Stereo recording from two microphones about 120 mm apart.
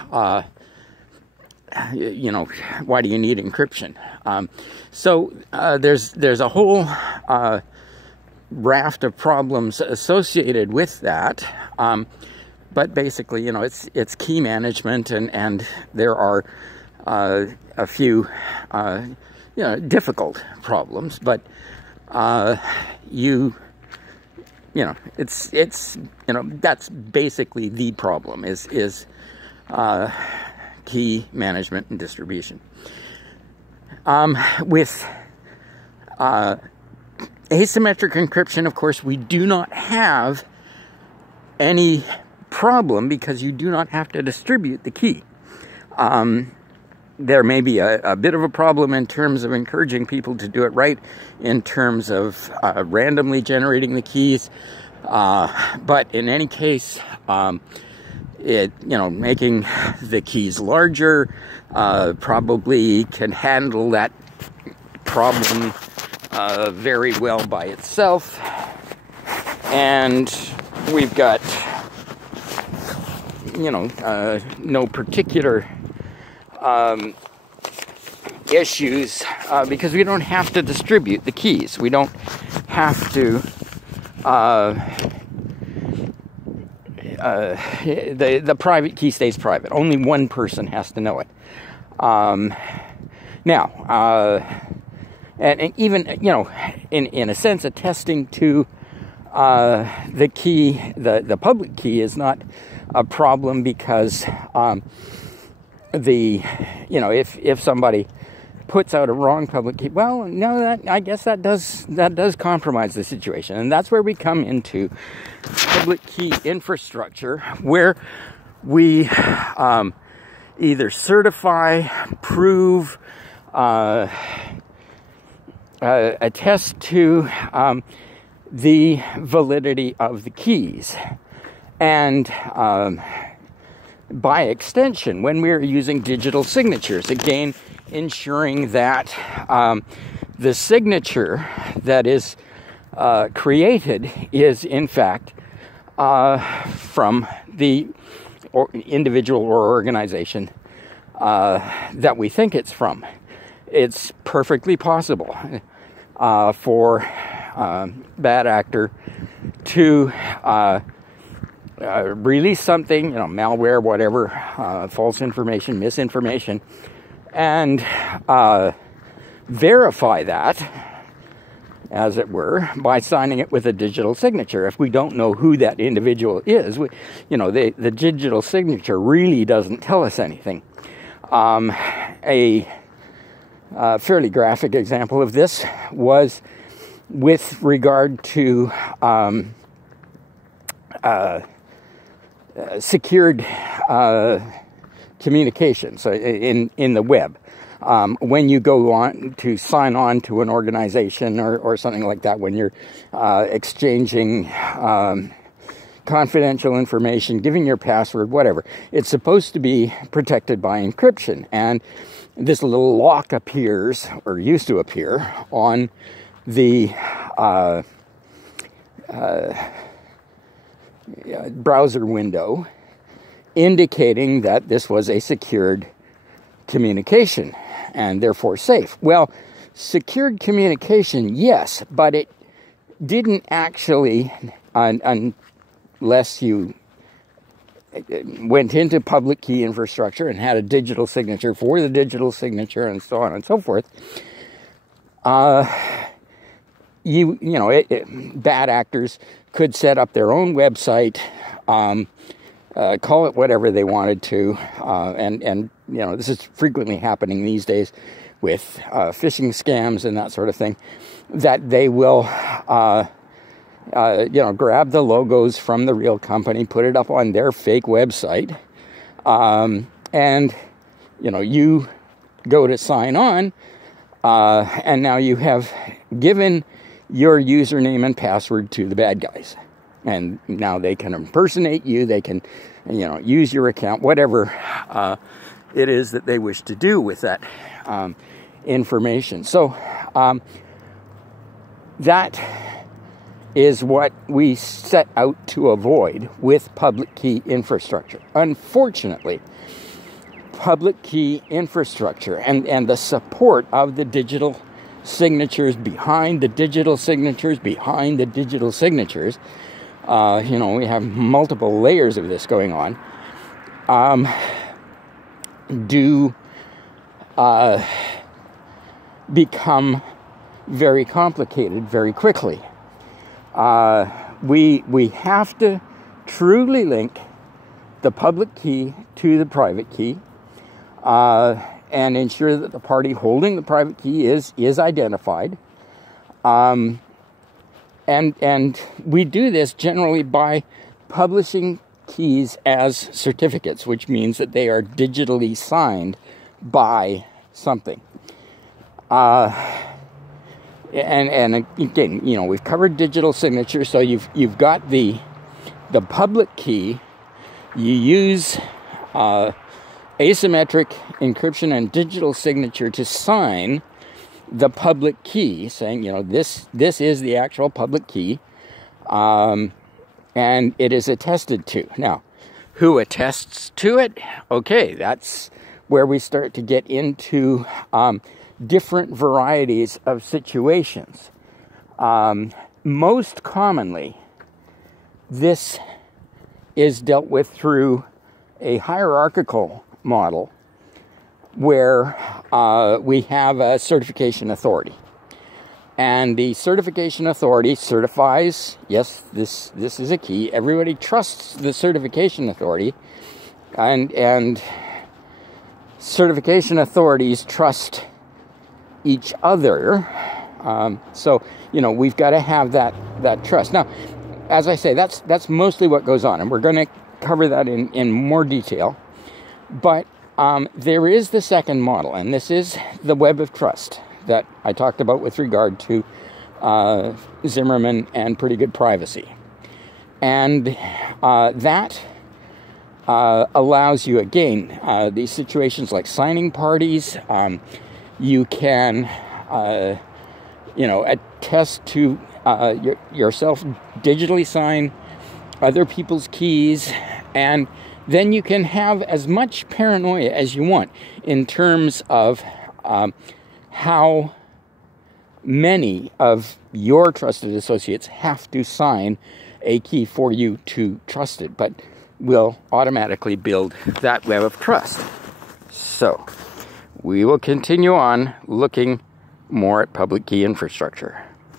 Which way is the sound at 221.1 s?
30° right (ahead or behind).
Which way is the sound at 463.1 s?
10° right (ahead or behind).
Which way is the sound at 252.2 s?
40° right (ahead or behind).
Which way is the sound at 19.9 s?
20° right (ahead or behind).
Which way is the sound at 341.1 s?
25° right (ahead or behind).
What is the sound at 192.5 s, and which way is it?
Speech, 25° right (ahead or behind).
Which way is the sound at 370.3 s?
35° right (ahead or behind).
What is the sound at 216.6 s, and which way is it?
Speech, 25° right (ahead or behind).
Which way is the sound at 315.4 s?
40° right (ahead or behind).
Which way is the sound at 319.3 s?
35° right (ahead or behind).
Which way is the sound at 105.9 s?
20° right (ahead or behind).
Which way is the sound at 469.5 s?
10° right (ahead or behind).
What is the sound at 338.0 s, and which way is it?
Speech, 35° right (ahead or behind).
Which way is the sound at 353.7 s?
45° right (ahead or behind).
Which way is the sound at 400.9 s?
30° right (ahead or behind).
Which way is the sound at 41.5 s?
30° right (ahead or behind).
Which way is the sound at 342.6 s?
45° right (ahead or behind).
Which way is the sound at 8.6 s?
30° right (ahead or behind).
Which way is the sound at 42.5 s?
20° right (ahead or behind).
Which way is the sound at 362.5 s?
50° right (ahead or behind).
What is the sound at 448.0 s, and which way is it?
Speech, 50° right (ahead or behind).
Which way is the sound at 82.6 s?
15° left (ahead or behind).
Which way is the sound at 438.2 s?
50° right (ahead or behind).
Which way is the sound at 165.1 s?
15° right (ahead or behind).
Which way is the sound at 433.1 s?
40° right (ahead or behind).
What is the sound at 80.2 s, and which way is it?
Speech, 5° right (ahead or behind).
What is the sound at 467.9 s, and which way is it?
Speech, 5° right (ahead or behind).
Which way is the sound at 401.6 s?
45° right (ahead or behind).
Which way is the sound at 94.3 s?
15° right (ahead or behind).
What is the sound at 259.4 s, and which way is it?
Speech, 30° right (ahead or behind).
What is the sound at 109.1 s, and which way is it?
Speech, 30° right (ahead or behind).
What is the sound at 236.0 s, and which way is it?
Speech, 30° right (ahead or behind).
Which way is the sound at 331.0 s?
25° right (ahead or behind).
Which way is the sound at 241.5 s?
50° right (ahead or behind).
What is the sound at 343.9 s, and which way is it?
Speech, 50° right (ahead or behind).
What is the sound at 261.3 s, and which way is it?
Speech, 30° right (ahead or behind).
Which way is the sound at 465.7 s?
15° left (ahead or behind).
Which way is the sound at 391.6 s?
25° right (ahead or behind).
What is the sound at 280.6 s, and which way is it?
Speech, 20° right (ahead or behind).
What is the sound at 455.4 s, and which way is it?
Speech, 50° right (ahead or behind).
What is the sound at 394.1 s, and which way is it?
Speech, 30° right (ahead or behind).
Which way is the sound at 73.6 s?
20° left (ahead or behind).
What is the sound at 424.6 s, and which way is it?
Speech, 35° right (ahead or behind).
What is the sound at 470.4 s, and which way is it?
Speech, 10° right (ahead or behind).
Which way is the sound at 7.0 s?
30° right (ahead or behind).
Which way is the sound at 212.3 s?
35° right (ahead or behind).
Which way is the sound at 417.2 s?
30° right (ahead or behind).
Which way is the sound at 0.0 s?
40° right (ahead or behind).